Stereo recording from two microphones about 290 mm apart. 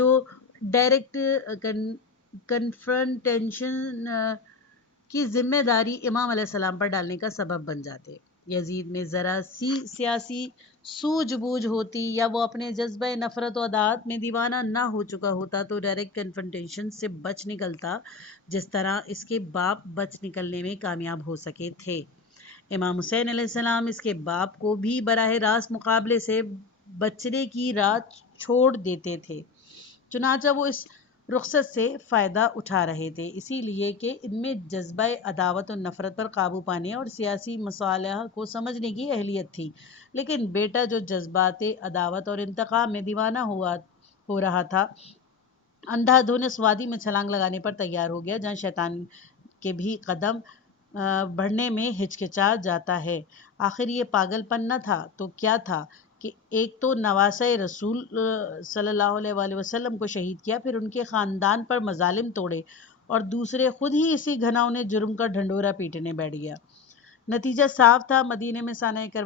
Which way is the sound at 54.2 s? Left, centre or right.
Left.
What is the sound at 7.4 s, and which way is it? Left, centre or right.
Speech, left.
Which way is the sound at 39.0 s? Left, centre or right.
Left.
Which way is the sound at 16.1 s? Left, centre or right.
Centre.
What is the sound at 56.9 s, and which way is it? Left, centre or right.
Speech, left.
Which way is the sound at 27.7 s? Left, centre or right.
Left.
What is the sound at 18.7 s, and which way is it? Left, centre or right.
Speech, left.